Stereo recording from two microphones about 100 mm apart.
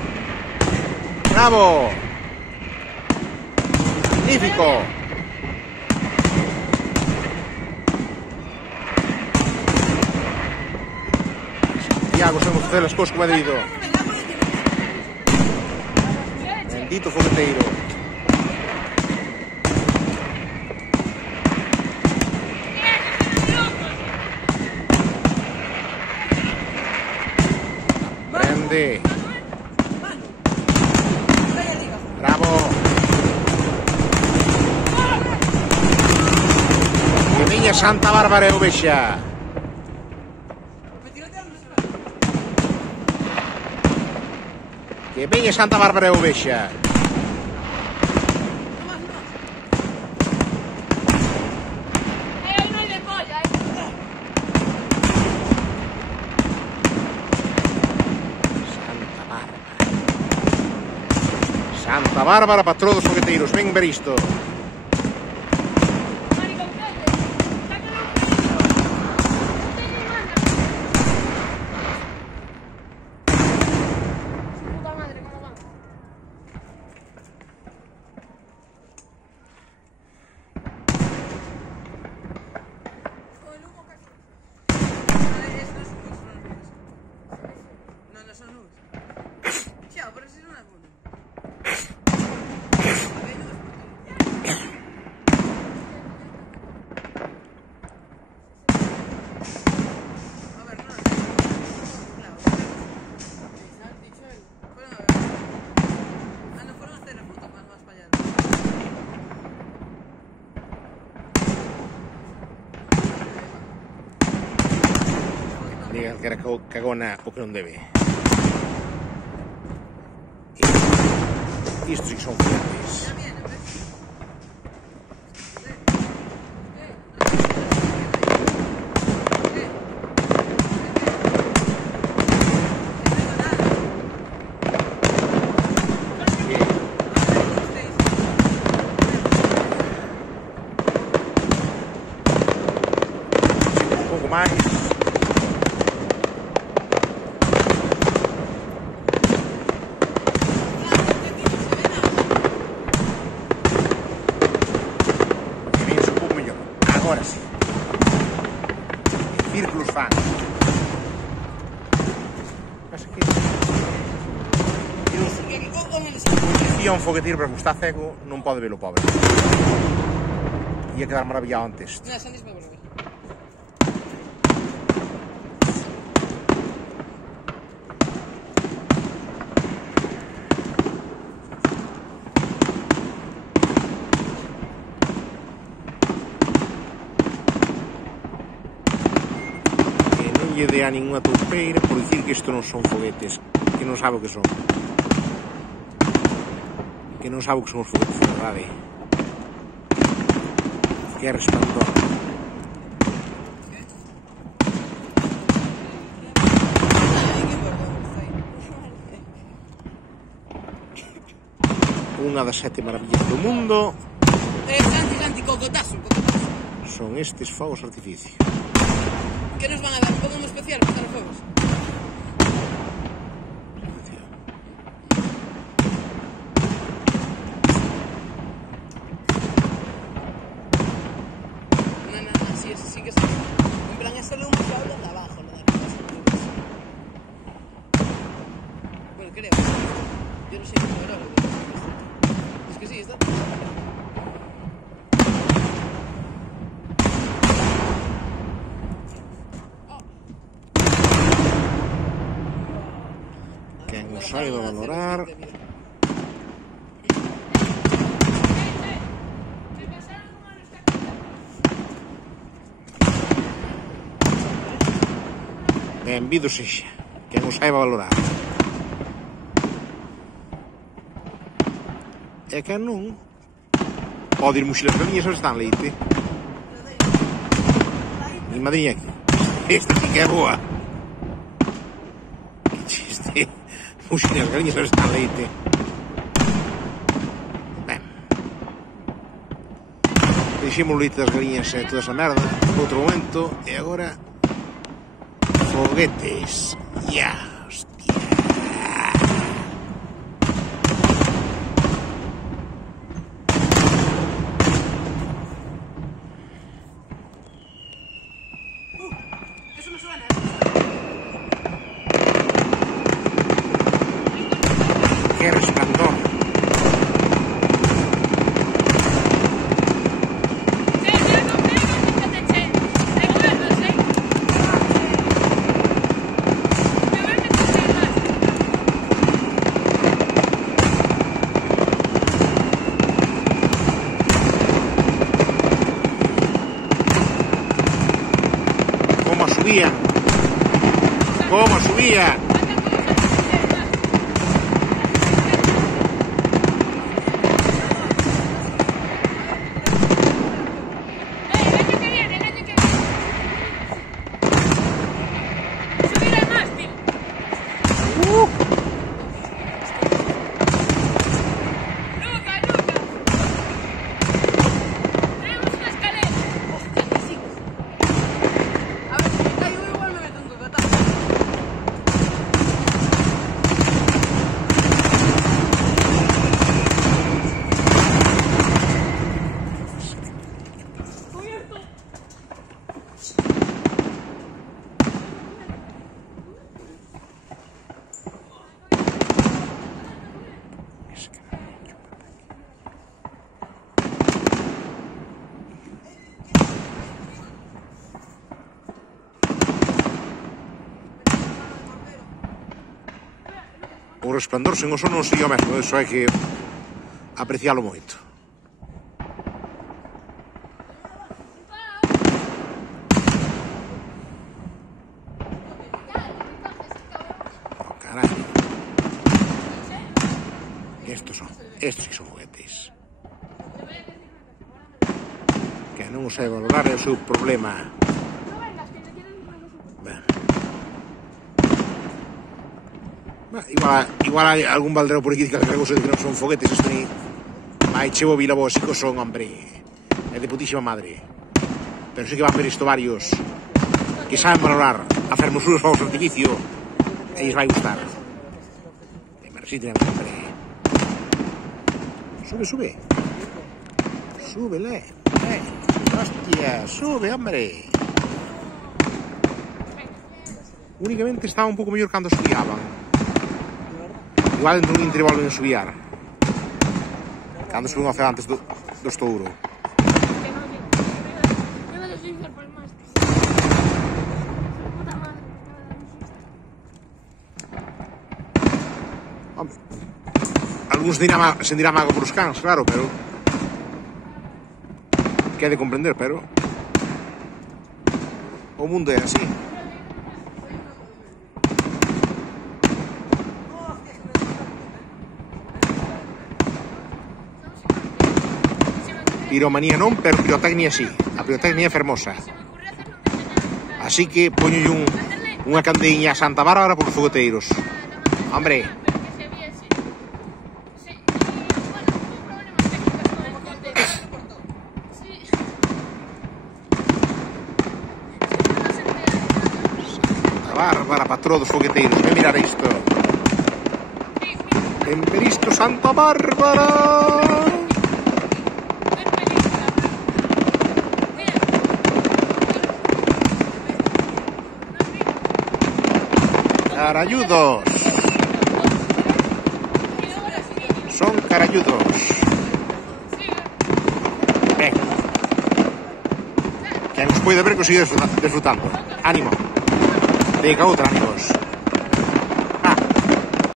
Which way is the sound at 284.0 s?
15° right (ahead or behind).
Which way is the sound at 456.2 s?
25° right (ahead or behind).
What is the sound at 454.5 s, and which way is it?
Speech, 35° right (ahead or behind).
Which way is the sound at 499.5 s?
5° right (ahead or behind).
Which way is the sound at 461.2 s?
15° right (ahead or behind).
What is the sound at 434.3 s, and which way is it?
A man's voice, 10° right (ahead or behind).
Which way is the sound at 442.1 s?
5° right (ahead or behind).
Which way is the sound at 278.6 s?
15° right (ahead or behind).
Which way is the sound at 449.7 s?
15° right (ahead or behind).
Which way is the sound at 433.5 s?
15° right (ahead or behind).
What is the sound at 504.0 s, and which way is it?
Speech, 5° right (ahead or behind).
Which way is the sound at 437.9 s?
5° right (ahead or behind).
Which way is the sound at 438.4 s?
5° right (ahead or behind).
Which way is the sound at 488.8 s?
20° right (ahead or behind).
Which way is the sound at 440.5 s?
10° right (ahead or behind).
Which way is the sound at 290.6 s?
Centre (ahead or behind).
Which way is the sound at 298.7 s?
5° right (ahead or behind).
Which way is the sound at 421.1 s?
15° right (ahead or behind).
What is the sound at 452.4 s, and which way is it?
Speech, 35° right (ahead or behind).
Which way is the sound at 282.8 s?
15° right (ahead or behind).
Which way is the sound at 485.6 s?
15° right (ahead or behind).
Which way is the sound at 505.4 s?
5° left (ahead or behind).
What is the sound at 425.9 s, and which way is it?
A man's voice, 15° right (ahead or behind).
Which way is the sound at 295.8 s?
Centre (ahead or behind).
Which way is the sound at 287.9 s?
10° right (ahead or behind).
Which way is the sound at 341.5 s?
15° right (ahead or behind).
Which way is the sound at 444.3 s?
15° right (ahead or behind).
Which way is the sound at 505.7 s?
5° right (ahead or behind).